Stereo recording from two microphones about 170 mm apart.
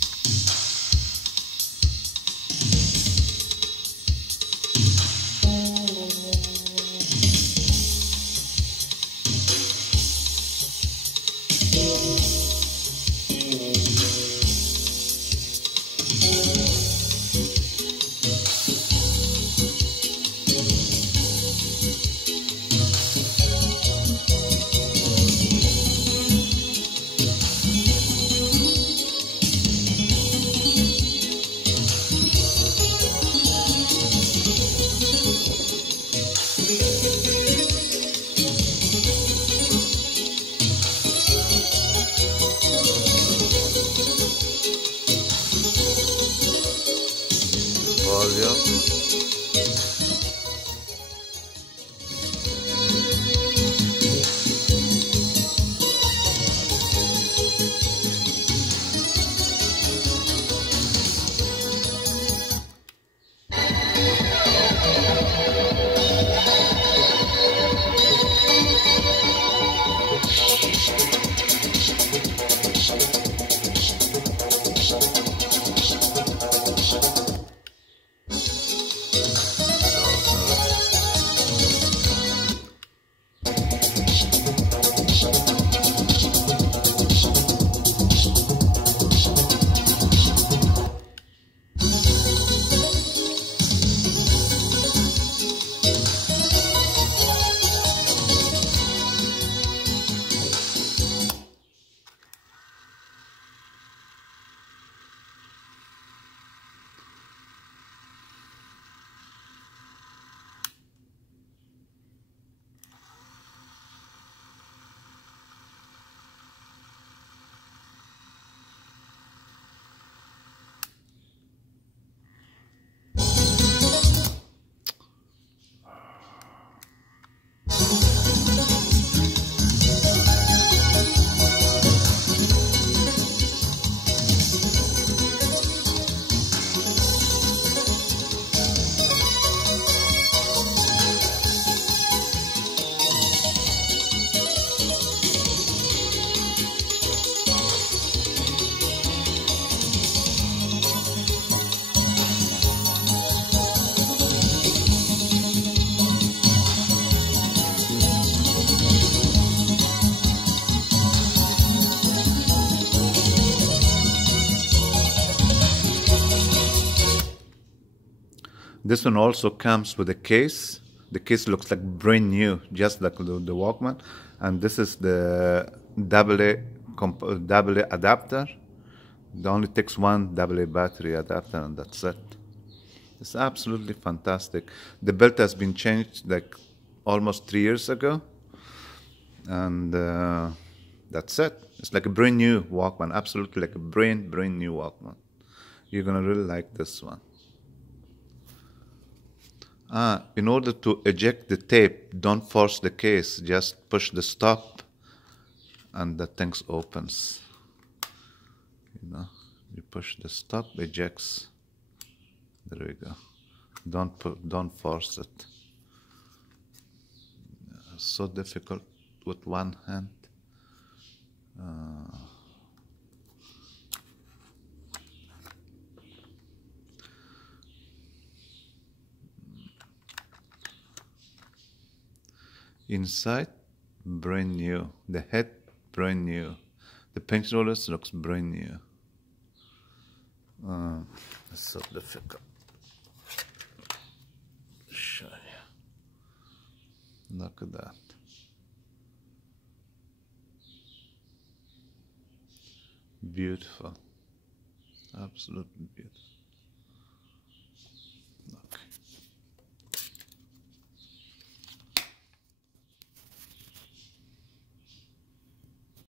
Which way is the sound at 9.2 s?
40° right (ahead or behind).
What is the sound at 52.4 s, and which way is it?
Music, 30° right (ahead or behind).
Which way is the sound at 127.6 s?
20° right (ahead or behind).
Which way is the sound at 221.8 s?
15° left (ahead or behind).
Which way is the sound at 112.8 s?
20° left (ahead or behind).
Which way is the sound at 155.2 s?
35° right (ahead or behind).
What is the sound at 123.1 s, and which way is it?
Music, 20° right (ahead or behind).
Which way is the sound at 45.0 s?
30° right (ahead or behind).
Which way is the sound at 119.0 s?
15° left (ahead or behind).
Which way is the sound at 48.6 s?
30° right (ahead or behind).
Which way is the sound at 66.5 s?
30° right (ahead or behind).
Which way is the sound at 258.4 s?
Centre (ahead or behind).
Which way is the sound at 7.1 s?
40° right (ahead or behind).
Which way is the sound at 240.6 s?
25° left (ahead or behind).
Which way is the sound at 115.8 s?
20° left (ahead or behind).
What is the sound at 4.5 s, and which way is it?
Music, 40° right (ahead or behind).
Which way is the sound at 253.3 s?
10° right (ahead or behind).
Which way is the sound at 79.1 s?
25° right (ahead or behind).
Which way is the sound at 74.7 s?
30° right (ahead or behind).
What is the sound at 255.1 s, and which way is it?
Speech, 5° right (ahead or behind).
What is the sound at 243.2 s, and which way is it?
Cutlery, 25° left (ahead or behind).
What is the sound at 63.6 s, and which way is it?
Music, 70° left (ahead or behind).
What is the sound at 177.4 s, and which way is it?
Speech, 5° left (ahead or behind).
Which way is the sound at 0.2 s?
40° right (ahead or behind).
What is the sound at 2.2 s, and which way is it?
Music, 40° right (ahead or behind).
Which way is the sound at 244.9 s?
15° left (ahead or behind).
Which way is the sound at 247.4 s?
10° right (ahead or behind).